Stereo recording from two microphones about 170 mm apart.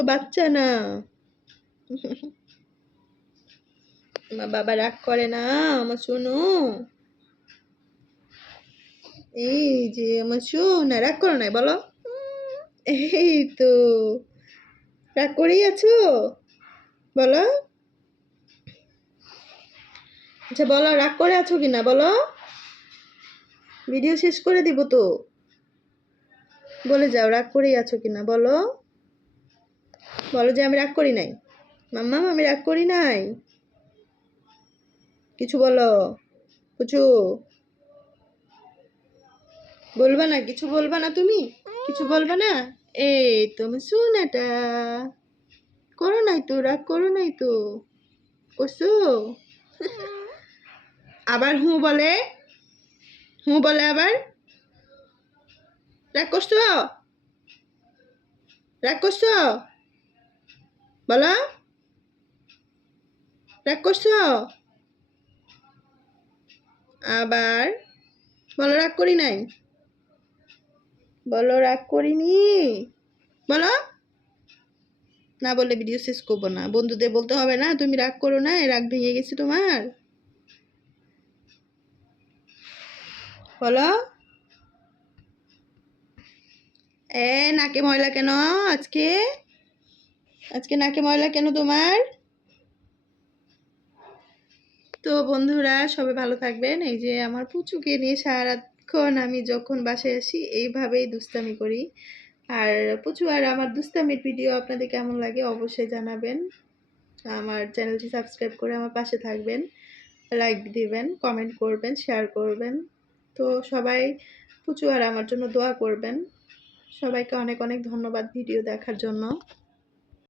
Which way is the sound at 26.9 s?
5° right (ahead or behind).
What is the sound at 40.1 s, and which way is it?
A child's voice, 15° right (ahead or behind).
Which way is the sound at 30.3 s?
10° right (ahead or behind).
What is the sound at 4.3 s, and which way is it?
Speech, 20° right (ahead or behind).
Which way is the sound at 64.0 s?
15° right (ahead or behind).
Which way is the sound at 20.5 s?
25° right (ahead or behind).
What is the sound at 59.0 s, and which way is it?
Speech, 15° right (ahead or behind).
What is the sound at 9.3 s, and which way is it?
Speech, 20° right (ahead or behind).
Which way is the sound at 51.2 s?
15° right (ahead or behind).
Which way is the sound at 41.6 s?
40° right (ahead or behind).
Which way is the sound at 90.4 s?
5° right (ahead or behind).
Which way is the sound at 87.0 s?
10° right (ahead or behind).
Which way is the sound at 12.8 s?
20° right (ahead or behind).